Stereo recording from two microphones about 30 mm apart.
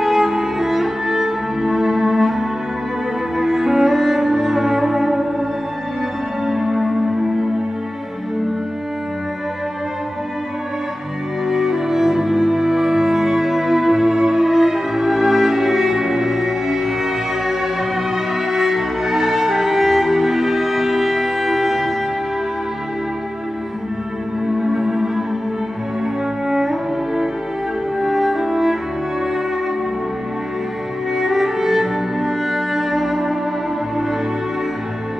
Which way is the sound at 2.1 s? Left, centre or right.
Centre.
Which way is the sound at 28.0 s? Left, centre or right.
Centre.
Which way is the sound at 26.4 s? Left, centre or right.
Centre.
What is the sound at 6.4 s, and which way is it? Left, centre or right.
Music, centre.